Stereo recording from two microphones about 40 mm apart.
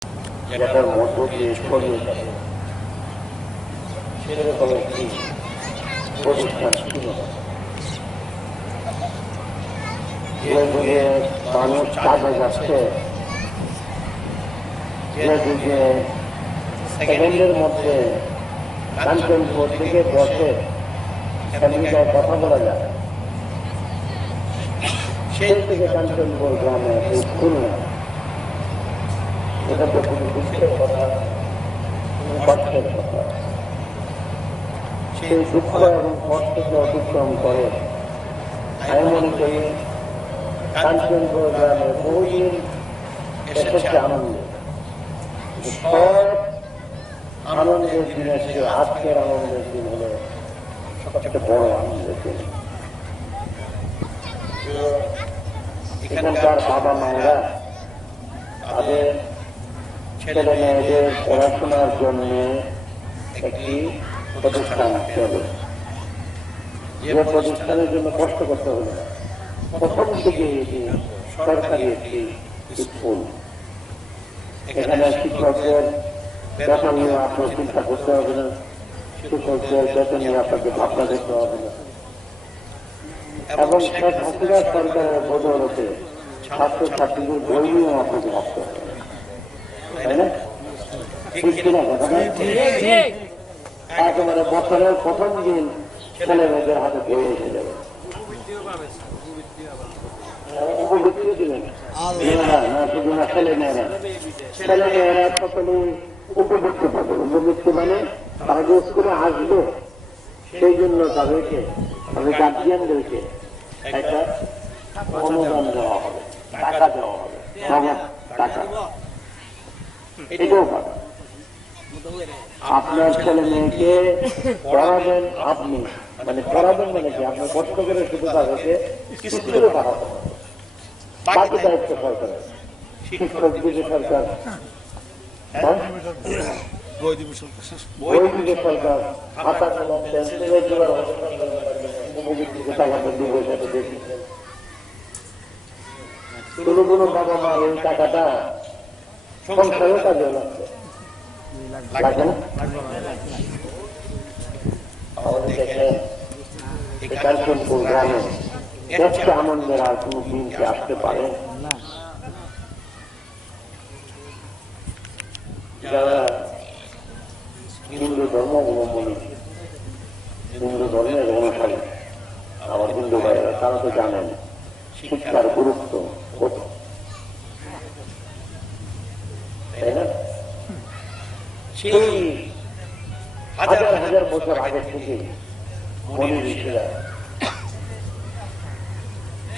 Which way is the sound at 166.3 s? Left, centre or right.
Centre.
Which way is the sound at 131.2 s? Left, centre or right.
Centre.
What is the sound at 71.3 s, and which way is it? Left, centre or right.
A man's voice, centre.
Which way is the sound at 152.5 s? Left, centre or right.
Centre.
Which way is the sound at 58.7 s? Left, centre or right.
Centre.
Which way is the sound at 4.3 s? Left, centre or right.
Centre.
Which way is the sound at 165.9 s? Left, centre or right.
Centre.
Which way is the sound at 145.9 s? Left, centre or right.
Centre.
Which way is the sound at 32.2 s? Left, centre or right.
Centre.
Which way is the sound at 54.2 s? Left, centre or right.
Left.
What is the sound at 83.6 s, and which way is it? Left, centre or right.
A man's voice, centre.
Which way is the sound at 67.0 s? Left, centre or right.
Centre.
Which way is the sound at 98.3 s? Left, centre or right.
Centre.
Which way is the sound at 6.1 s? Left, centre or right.
Centre.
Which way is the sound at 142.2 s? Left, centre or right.
Centre.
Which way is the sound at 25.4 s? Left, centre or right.
Centre.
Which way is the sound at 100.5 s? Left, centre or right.
Centre.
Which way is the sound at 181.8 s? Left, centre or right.
Centre.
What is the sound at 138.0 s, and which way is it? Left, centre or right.
A man's voice, centre.